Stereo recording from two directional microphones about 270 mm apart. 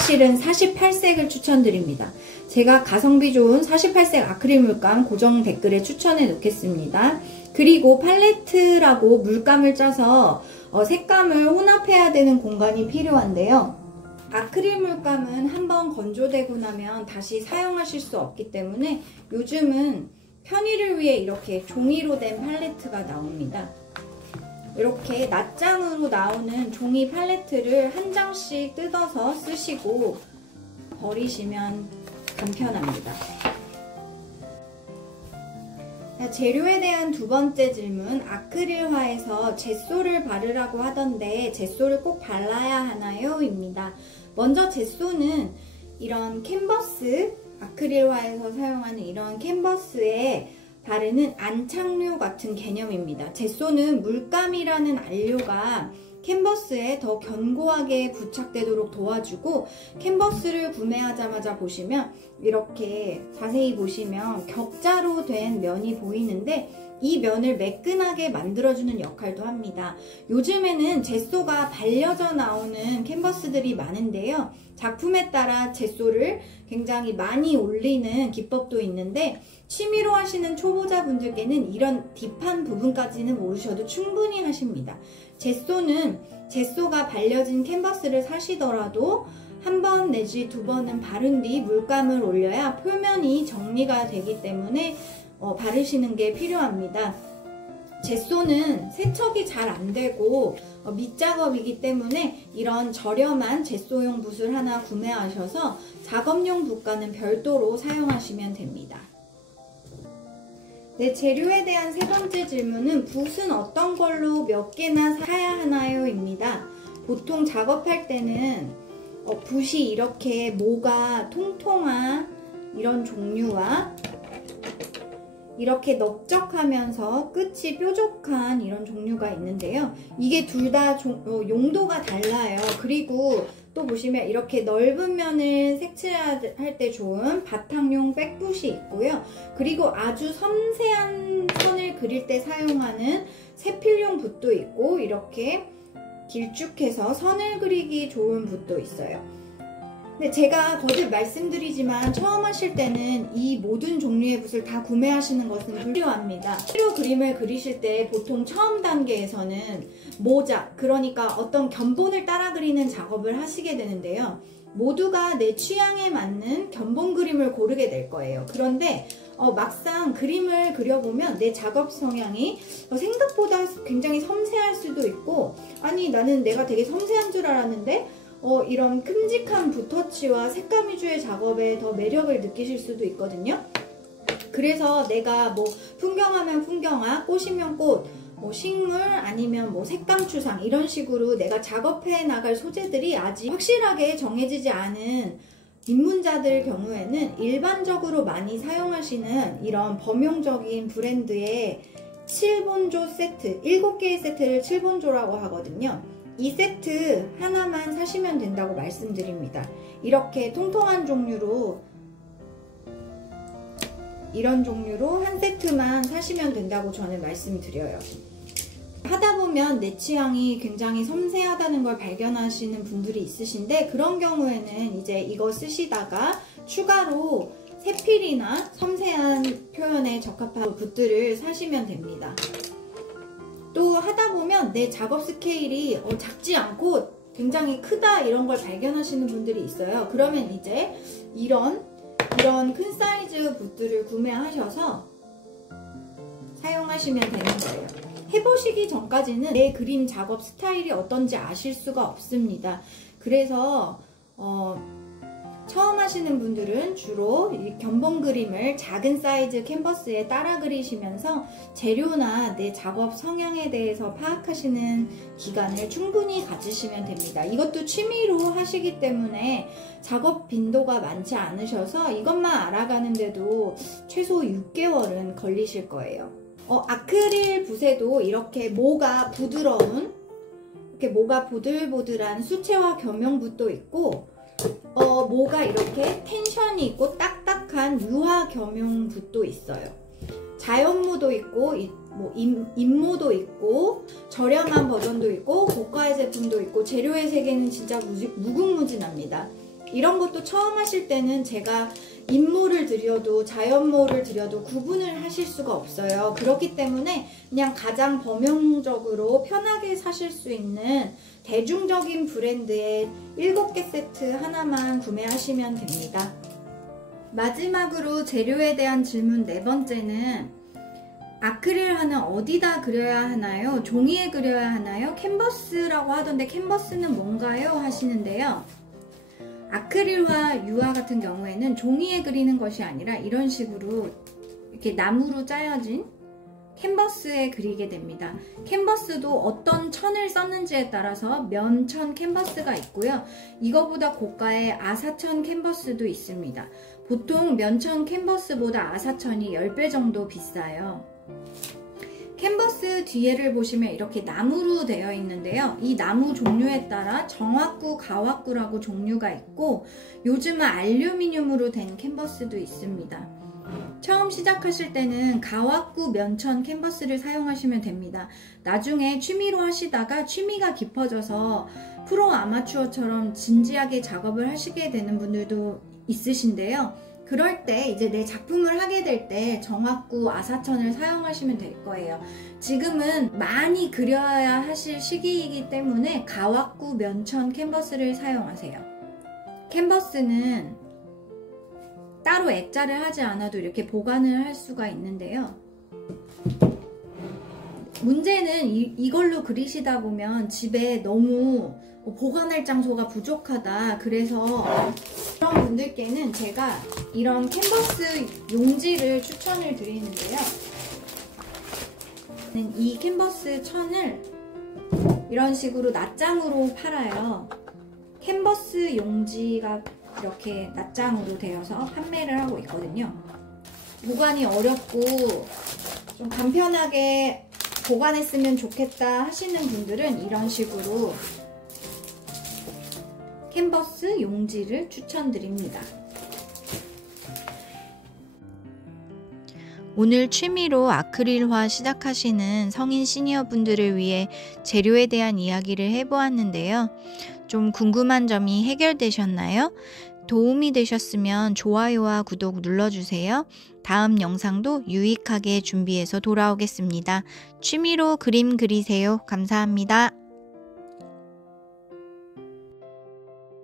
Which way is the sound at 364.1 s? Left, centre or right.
Right.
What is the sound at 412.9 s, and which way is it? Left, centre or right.
A woman's voice, right.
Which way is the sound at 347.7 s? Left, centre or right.
Right.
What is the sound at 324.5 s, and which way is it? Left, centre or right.
Speech, right.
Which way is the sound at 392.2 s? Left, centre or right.
Right.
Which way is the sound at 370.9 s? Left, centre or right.
Right.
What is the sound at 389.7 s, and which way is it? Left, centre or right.
A woman's voice, right.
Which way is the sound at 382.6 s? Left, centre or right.
Right.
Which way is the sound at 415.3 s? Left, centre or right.
Right.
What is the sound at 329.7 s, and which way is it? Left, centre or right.
Speech, right.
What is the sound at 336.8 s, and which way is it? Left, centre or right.
Speech, right.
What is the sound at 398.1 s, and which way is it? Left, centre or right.
A woman's voice, right.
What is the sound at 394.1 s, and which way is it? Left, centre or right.
A woman's voice, right.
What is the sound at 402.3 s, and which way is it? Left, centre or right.
A woman's voice, right.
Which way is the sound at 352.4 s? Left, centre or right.
Right.